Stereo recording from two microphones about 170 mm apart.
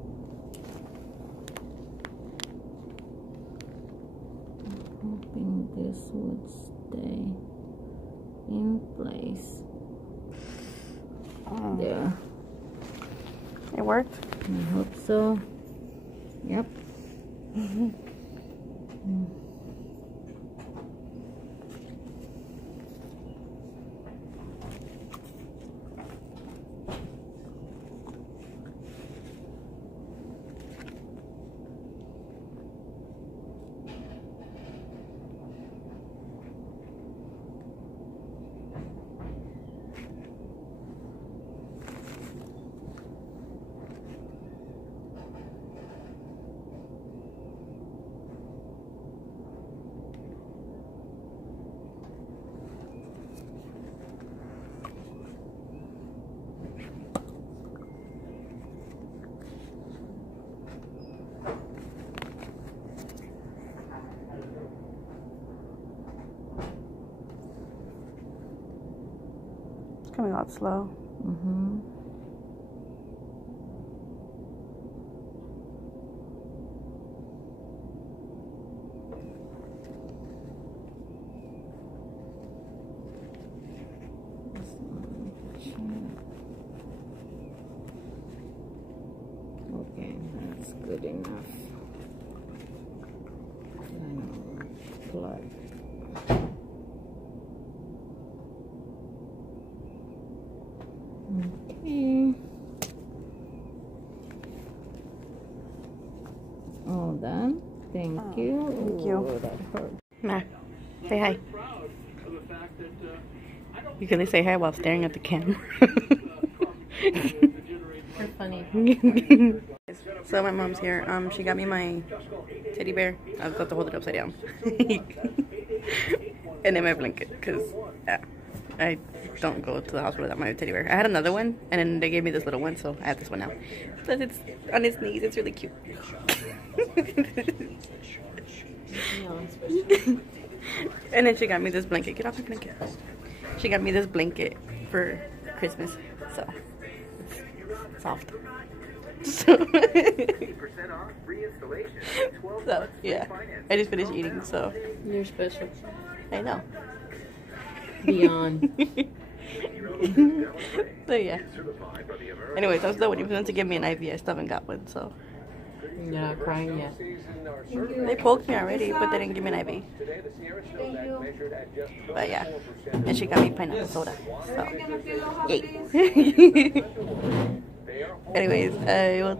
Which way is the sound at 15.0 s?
10° right (ahead or behind).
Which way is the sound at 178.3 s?
5° left (ahead or behind).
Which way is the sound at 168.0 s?
5° left (ahead or behind).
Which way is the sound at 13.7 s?
10° left (ahead or behind).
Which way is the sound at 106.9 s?
15° right (ahead or behind).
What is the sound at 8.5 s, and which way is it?
A woman's voice, 15° right (ahead or behind).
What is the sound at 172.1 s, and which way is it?
A woman's voice, 5° left (ahead or behind).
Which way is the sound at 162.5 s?
Centre (ahead or behind).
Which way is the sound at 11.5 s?
10° left (ahead or behind).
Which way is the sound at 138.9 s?
5° left (ahead or behind).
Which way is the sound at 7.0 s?
15° right (ahead or behind).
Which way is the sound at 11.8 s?
15° right (ahead or behind).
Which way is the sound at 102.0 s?
30° right (ahead or behind).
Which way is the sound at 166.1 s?
60° left (ahead or behind).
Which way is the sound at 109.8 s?
10° left (ahead or behind).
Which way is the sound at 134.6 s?
5° right (ahead or behind).